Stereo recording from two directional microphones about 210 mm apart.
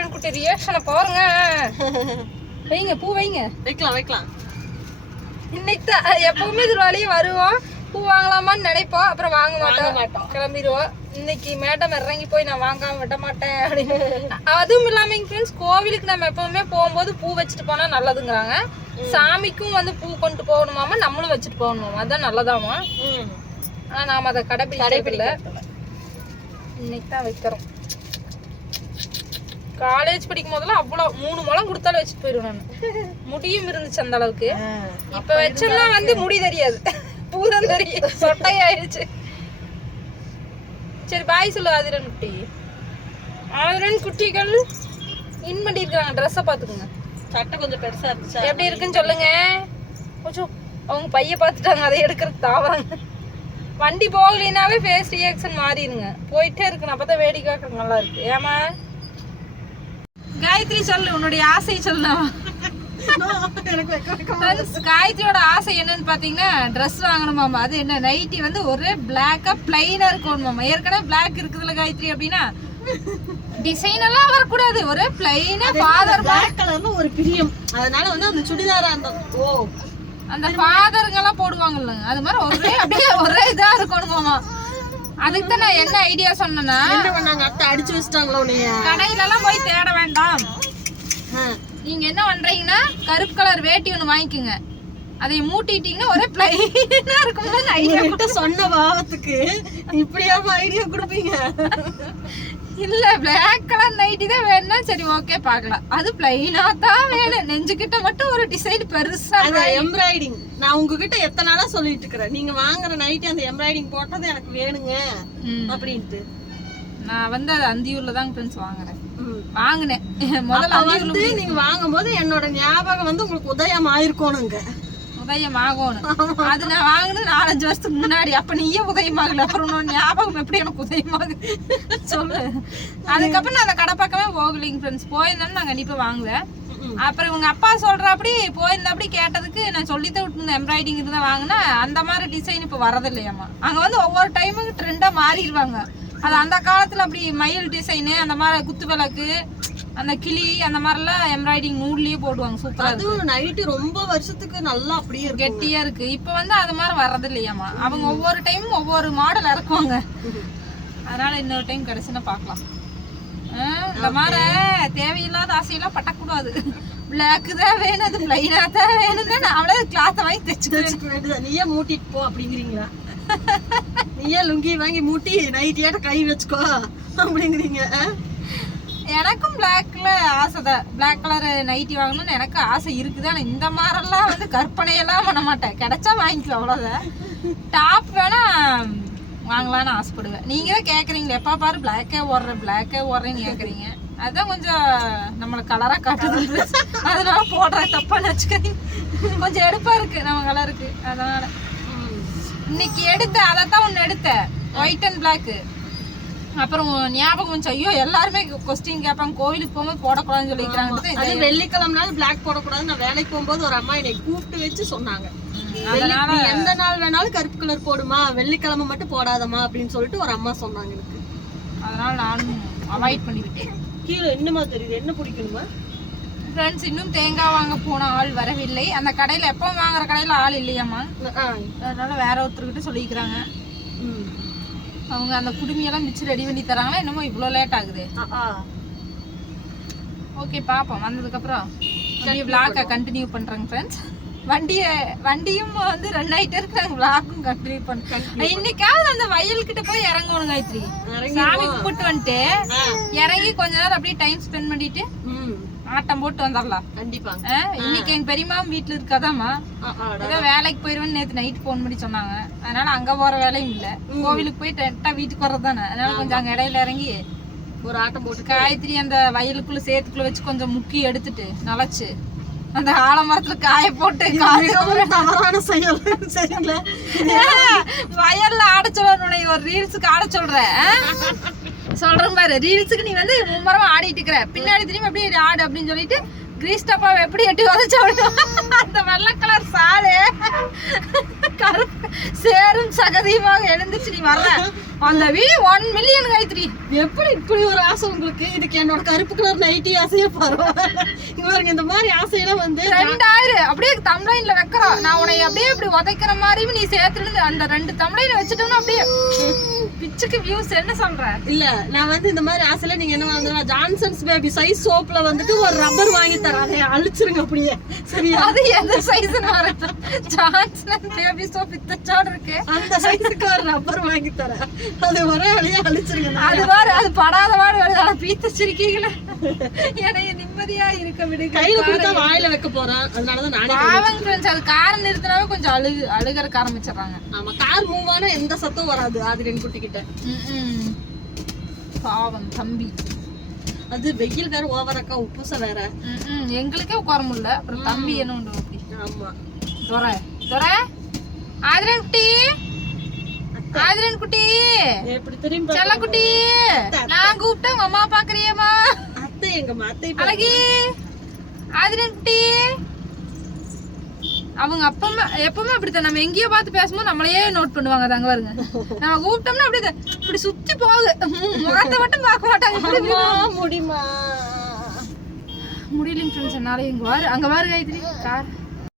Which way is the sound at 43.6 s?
5° right (ahead or behind).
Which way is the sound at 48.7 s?
Centre (ahead or behind).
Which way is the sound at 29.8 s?
Centre (ahead or behind).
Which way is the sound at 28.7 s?
5° right (ahead or behind).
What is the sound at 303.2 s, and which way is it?
A woman's voice, 5° left (ahead or behind).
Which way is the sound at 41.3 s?
Centre (ahead or behind).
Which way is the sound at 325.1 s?
20° right (ahead or behind).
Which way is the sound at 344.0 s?
20° right (ahead or behind).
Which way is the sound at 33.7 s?
Centre (ahead or behind).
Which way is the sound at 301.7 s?
20° right (ahead or behind).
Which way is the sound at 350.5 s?
10° left (ahead or behind).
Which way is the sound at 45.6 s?
Centre (ahead or behind).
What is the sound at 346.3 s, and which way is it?
A woman's voice, 10° left (ahead or behind).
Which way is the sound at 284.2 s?
Centre (ahead or behind).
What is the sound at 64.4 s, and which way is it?
A woman's voice, 5° left (ahead or behind).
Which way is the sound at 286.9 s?
5° left (ahead or behind).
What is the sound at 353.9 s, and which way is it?
A woman's voice, 5° left (ahead or behind).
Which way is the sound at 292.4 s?
Centre (ahead or behind).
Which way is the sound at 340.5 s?
10° left (ahead or behind).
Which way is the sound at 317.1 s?
20° right (ahead or behind).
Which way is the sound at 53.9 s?
5° right (ahead or behind).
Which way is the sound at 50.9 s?
5° right (ahead or behind).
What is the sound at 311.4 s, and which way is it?
Speech, 15° right (ahead or behind).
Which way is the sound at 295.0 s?
Centre (ahead or behind).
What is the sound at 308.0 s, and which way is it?
A woman's voice, centre (ahead or behind).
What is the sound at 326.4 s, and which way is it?
Speech, 10° left (ahead or behind).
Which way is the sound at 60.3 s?
Centre (ahead or behind).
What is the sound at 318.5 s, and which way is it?
Speech, 5° left (ahead or behind).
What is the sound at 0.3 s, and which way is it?
Speech, centre (ahead or behind).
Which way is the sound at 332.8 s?
15° right (ahead or behind).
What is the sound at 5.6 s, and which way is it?
Speech, centre (ahead or behind).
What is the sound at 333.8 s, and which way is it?
Speech, 5° left (ahead or behind).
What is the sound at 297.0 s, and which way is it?
A woman's voice, 20° right (ahead or behind).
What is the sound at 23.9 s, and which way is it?
A woman's voice, centre (ahead or behind).